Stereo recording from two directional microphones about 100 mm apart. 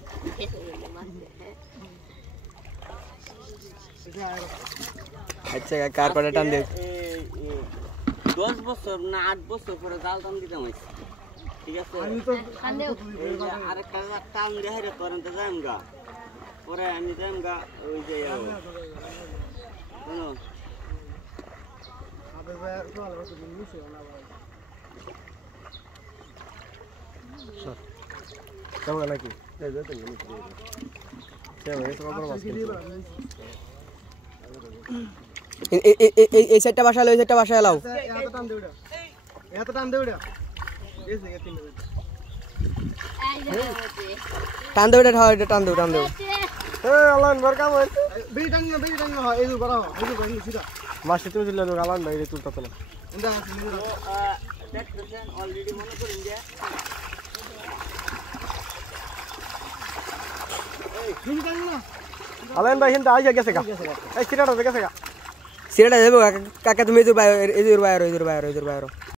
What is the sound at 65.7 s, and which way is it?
Speech, 25° left (ahead or behind).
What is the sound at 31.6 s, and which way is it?
Speech, 20° left (ahead or behind).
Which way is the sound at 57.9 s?
Centre (ahead or behind).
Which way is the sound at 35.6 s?
35° left (ahead or behind).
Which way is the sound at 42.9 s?
5° right (ahead or behind).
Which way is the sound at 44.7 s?
40° left (ahead or behind).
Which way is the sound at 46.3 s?
Centre (ahead or behind).